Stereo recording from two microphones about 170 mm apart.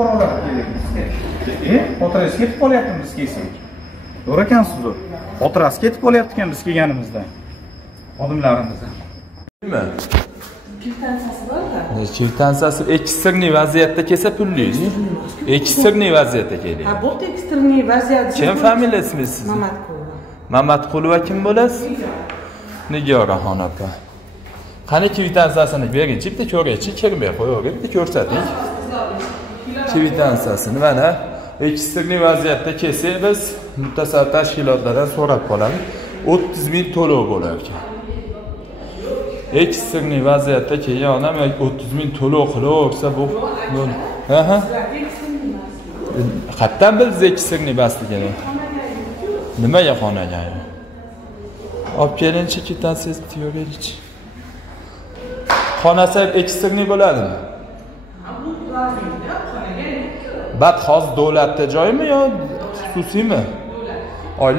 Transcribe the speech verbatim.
E, xotirangiz ketib qolyaptimi biz kelsak? To'g'ri ekansiz u. Xotirasi ketib qolyapti ekan biz kelganimizda. Xodimlarimiz ham. Nima? Kvitantsiyasi bormi? Kvitantsiyasi ekstreniy vaziyatda kelsa pullaydi. Ekstreniy vaziyatda keladi. Ha, bu ekstreniy vaziyat. Kim familiyasimiz siz? Mamatqulova. Mamatqulova kim bo'lasiz? Nigoraxon opa. Qani kvitantsiyasini bering, bitta ko'raychi, kirmay qo'ying, bitta ko'rsating. Kvitantsiyasini mana ekstreniy vaziyatda kelsak biz muttasil tashkilotlardan so'rab qolamiz. o'ttiz ming to'lov bo'lar ekan. Ekstreniy vaziyatda kelgan odam o'ttiz ming to'lov qilaversa bu ha ha. Qatdan biz ekstreniy basligini? Nimaga xonaga? Olib kelinchi kvitansiyangizni tiyyoraylik. Xonasi ekstreniy bo'ladimi? Bat xos davlatda joymi yo xususiymi? Oylik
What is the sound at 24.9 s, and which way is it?
A man's voice, 30° left (ahead or behind).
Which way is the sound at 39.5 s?
35° left (ahead or behind).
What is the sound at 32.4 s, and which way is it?
A man's voice, 30° left (ahead or behind).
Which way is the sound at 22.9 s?
35° left (ahead or behind).